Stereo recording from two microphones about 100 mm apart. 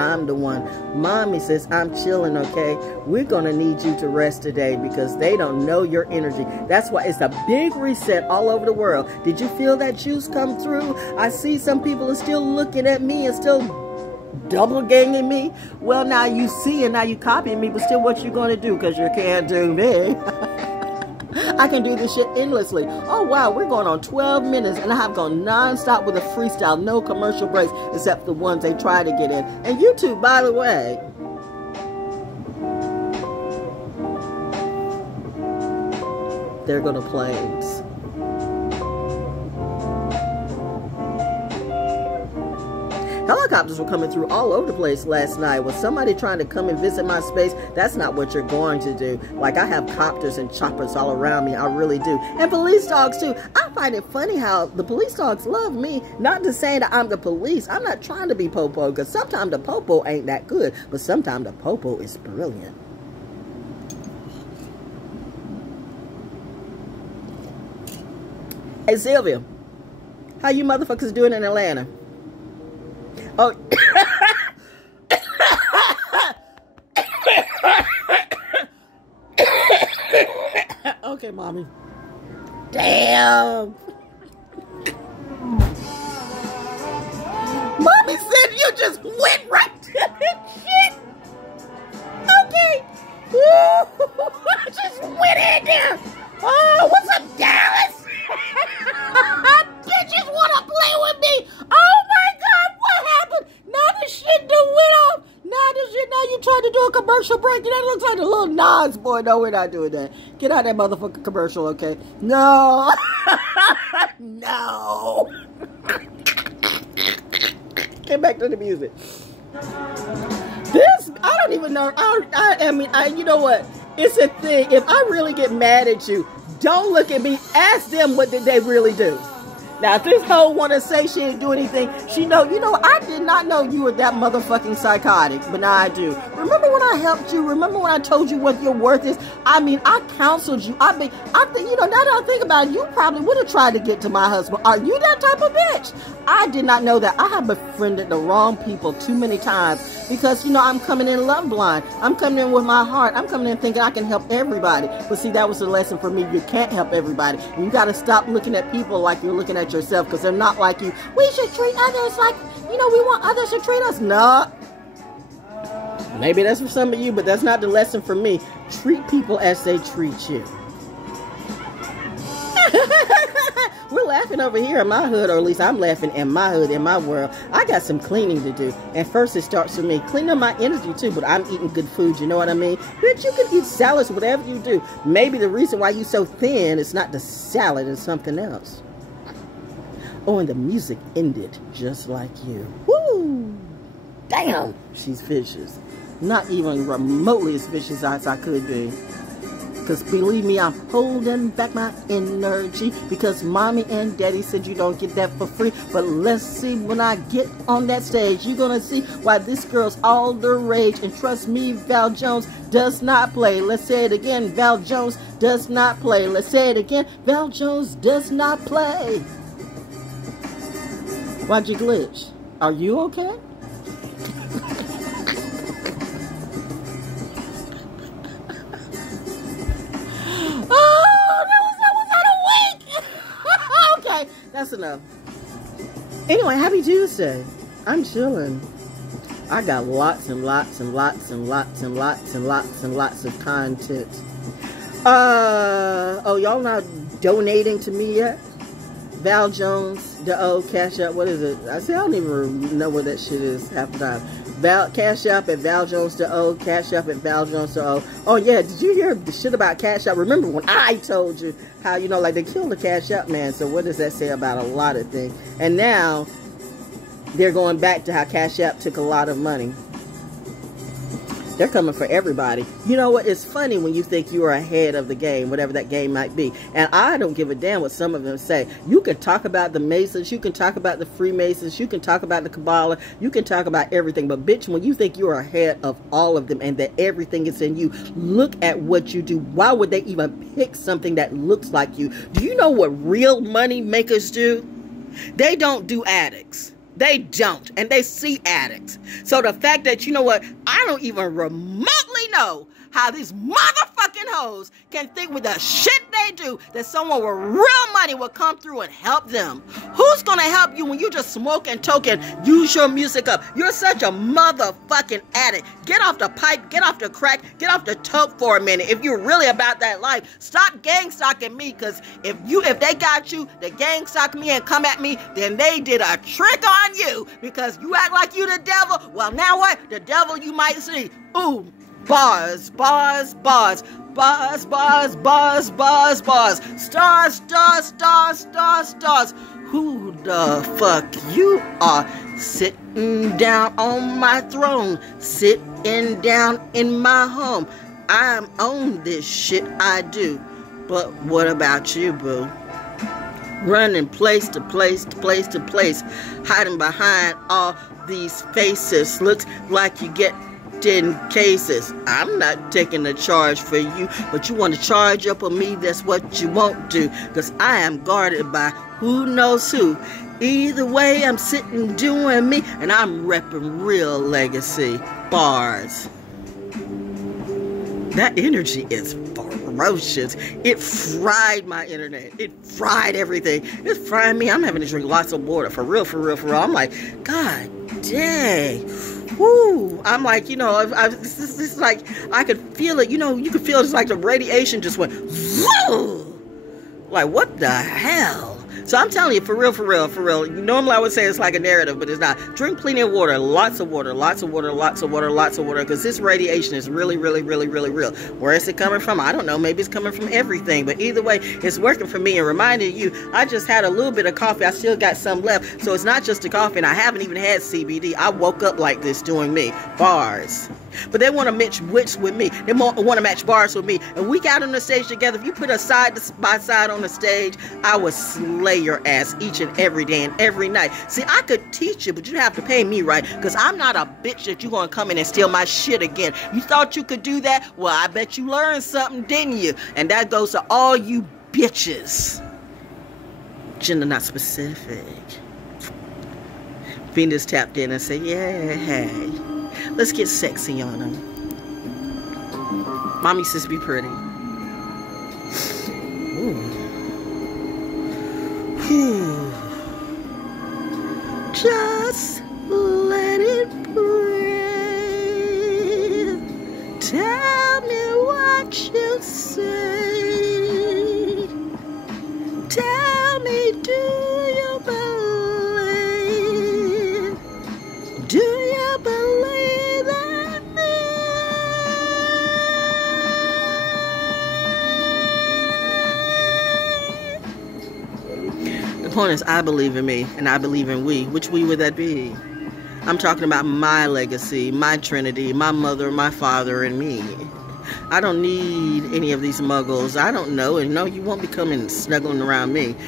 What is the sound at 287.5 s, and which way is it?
Speech, 40° right (ahead or behind).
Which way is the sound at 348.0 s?
25° right (ahead or behind).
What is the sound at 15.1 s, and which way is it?
A woman's voice, 30° right (ahead or behind).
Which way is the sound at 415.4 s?
35° right (ahead or behind).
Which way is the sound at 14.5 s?
20° right (ahead or behind).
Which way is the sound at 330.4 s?
50° right (ahead or behind).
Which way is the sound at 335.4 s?
50° right (ahead or behind).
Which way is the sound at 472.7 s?
30° right (ahead or behind).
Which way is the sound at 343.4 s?
20° right (ahead or behind).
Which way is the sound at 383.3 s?
35° right (ahead or behind).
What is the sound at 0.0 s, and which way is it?
Speech, 30° right (ahead or behind).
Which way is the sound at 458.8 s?
35° right (ahead or behind).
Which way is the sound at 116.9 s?
65° right (ahead or behind).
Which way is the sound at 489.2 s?
35° right (ahead or behind).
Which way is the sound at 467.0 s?
40° right (ahead or behind).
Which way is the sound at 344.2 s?
35° right (ahead or behind).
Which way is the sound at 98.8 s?
45° right (ahead or behind).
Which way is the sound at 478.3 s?
30° right (ahead or behind).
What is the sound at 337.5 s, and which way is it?
Speech, 50° right (ahead or behind).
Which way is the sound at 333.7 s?
50° right (ahead or behind).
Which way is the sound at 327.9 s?
30° right (ahead or behind).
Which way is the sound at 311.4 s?
45° right (ahead or behind).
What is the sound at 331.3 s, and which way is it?
A man's voice, 30° right (ahead or behind).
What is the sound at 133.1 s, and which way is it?
A woman's voice, 40° right (ahead or behind).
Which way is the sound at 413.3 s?
30° right (ahead or behind).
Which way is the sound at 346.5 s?
60° right (ahead or behind).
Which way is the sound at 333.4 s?
40° right (ahead or behind).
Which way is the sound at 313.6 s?
30° right (ahead or behind).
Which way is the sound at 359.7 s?
30° right (ahead or behind).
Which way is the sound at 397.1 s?
25° right (ahead or behind).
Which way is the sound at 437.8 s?
45° right (ahead or behind).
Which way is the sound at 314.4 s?
30° right (ahead or behind).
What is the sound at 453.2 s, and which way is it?
Speech, 35° right (ahead or behind).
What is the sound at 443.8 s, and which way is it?
Speech, 35° right (ahead or behind).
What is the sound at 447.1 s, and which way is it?
Speech, 35° right (ahead or behind).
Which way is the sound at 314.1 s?
40° right (ahead or behind).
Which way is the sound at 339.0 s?
50° right (ahead or behind).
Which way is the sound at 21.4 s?
45° right (ahead or behind).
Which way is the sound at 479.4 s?
35° right (ahead or behind).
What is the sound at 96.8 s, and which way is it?
Screaming, 35° right (ahead or behind).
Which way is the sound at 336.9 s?
25° right (ahead or behind).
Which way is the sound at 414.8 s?
55° right (ahead or behind).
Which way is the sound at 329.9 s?
40° right (ahead or behind).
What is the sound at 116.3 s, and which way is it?
Beatboxing, 35° right (ahead or behind).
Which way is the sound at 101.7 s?
20° right (ahead or behind).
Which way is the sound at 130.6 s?
35° right (ahead or behind).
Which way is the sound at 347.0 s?
35° right (ahead or behind).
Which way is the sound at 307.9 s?
35° right (ahead or behind).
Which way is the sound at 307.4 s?
20° right (ahead or behind).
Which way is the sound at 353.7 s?
30° right (ahead or behind).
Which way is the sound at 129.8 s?
20° right (ahead or behind).